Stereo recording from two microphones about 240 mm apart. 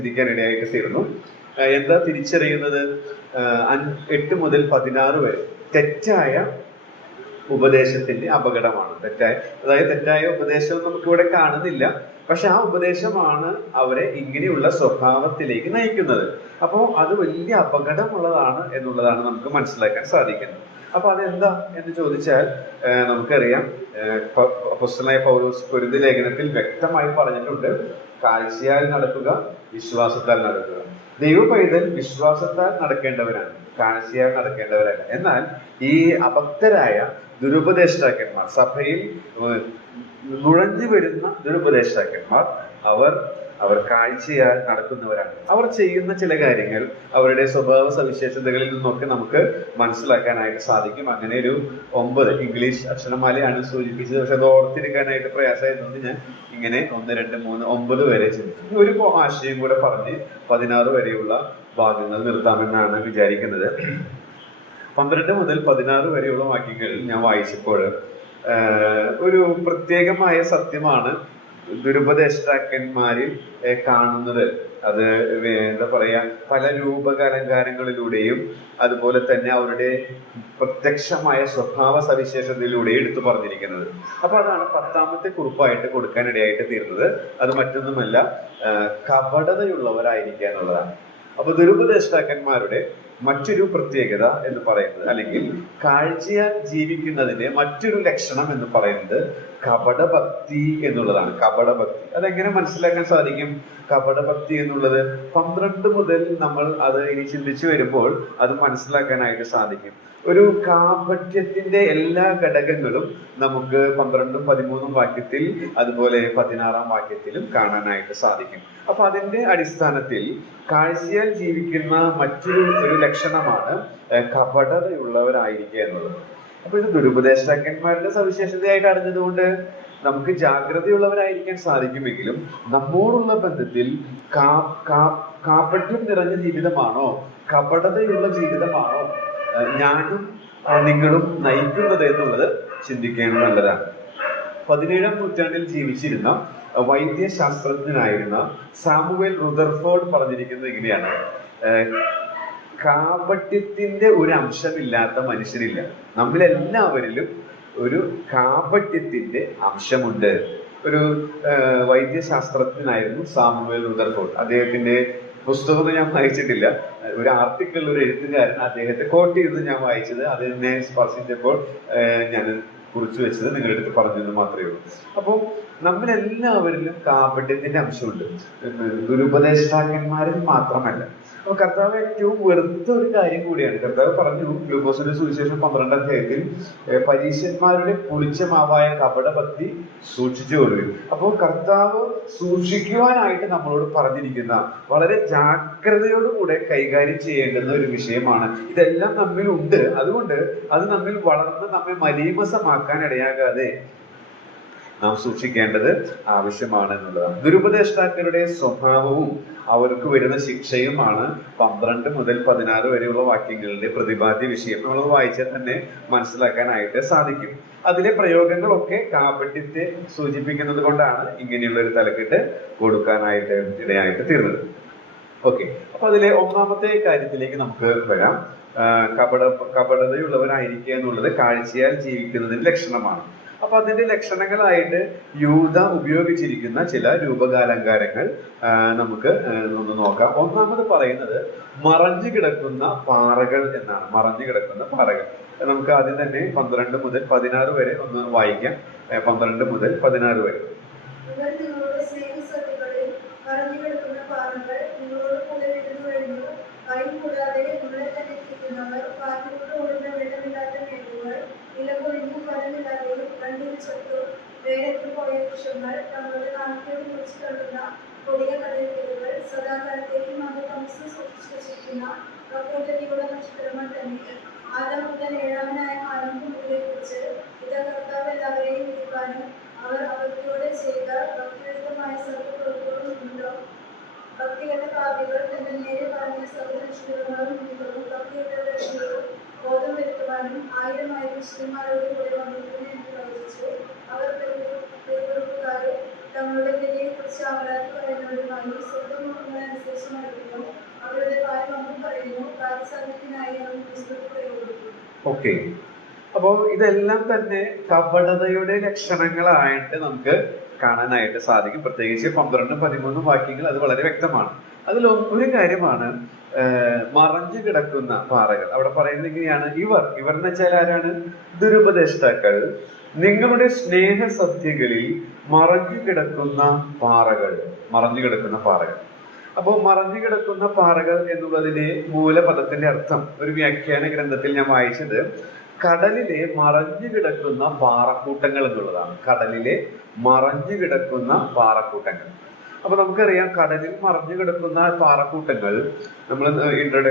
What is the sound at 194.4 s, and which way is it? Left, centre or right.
A man's voice, right.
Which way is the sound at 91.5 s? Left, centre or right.
Right.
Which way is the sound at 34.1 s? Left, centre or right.
Right.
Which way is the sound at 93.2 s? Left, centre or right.
Right.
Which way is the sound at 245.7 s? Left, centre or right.
Right.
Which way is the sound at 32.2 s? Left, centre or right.
Right.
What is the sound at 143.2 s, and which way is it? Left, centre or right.
A man's voice, right.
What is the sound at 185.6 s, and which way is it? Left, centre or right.
A man's voice, right.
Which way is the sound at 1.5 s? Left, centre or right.
Right.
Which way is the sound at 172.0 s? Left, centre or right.
Right.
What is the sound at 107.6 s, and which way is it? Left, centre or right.
A man's voice, right.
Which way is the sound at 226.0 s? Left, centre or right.
Right.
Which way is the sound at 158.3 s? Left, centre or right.
Right.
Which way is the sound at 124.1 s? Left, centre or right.
Right.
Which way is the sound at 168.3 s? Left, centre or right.
Right.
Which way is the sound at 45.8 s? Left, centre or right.
Right.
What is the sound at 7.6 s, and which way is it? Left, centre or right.
A man's voice, right.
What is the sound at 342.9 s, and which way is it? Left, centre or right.
A man's voice, right.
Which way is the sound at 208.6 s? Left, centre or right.
Right.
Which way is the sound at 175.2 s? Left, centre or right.
Right.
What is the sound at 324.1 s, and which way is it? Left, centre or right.
A man's voice, right.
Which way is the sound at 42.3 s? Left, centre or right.
Right.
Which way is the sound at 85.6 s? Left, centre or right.
Right.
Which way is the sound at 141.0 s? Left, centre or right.
Right.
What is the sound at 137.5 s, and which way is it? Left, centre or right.
A man's voice, right.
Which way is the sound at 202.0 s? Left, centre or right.
Right.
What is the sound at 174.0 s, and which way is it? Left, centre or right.
A man's voice, right.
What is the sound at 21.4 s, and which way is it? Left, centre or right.
A man's voice, right.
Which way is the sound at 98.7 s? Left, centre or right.
Right.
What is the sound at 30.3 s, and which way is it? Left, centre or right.
A man's voice, right.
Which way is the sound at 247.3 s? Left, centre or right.
Right.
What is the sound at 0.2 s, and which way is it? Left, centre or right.
A man's voice, right.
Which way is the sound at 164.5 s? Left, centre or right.
Right.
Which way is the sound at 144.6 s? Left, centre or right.
Right.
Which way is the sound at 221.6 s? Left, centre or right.
Right.